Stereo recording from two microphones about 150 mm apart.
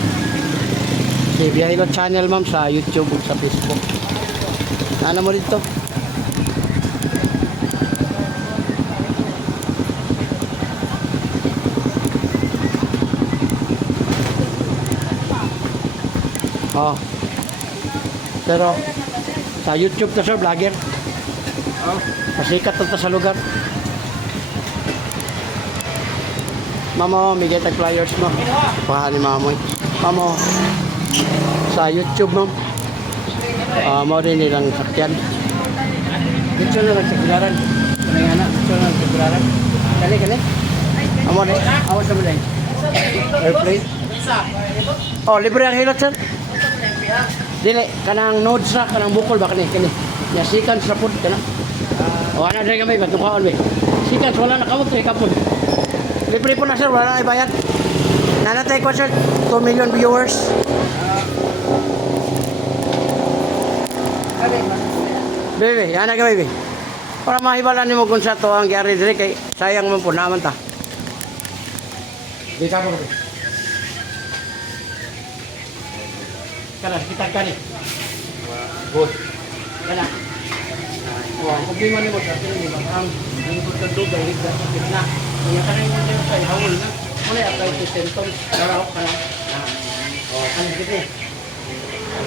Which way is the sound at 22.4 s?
25° right (ahead or behind).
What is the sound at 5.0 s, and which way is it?
Speech, 40° right (ahead or behind).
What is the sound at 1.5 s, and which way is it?
Speech, 45° right (ahead or behind).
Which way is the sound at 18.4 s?
30° right (ahead or behind).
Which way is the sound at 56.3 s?
30° right (ahead or behind).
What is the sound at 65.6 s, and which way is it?
A man's voice, 30° right (ahead or behind).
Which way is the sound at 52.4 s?
40° right (ahead or behind).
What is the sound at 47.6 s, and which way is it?
Speech, 30° right (ahead or behind).